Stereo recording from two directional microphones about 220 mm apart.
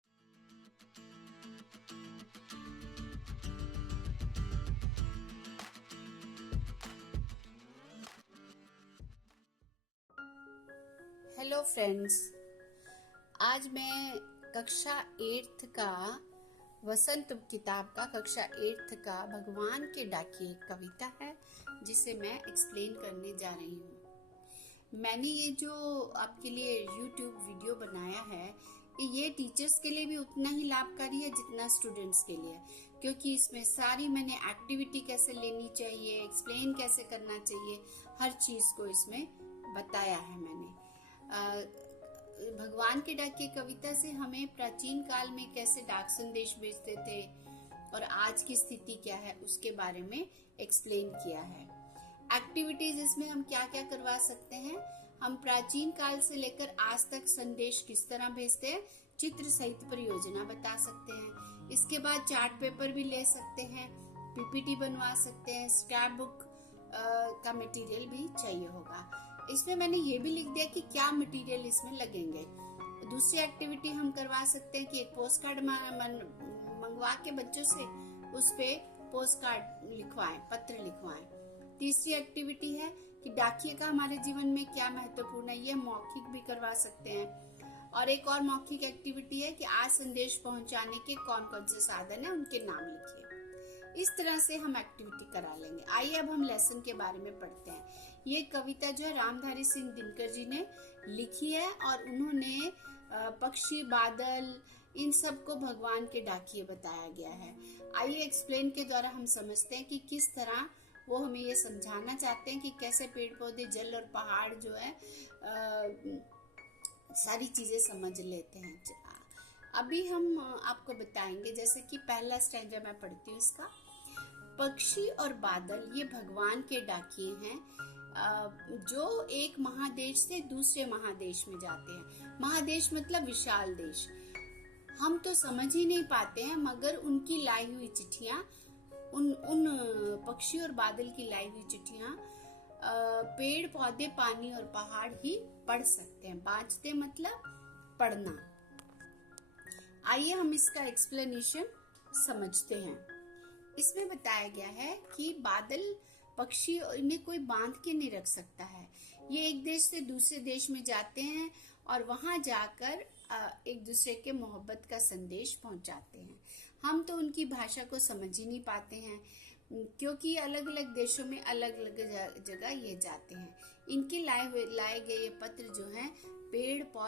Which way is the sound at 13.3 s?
20° left (ahead or behind).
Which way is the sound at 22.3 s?
10° left (ahead or behind).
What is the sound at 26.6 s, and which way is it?
A woman's voice, 10° left (ahead or behind).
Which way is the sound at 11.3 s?
15° left (ahead or behind).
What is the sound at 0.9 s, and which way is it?
Music, centre (ahead or behind).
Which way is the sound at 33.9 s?
10° left (ahead or behind).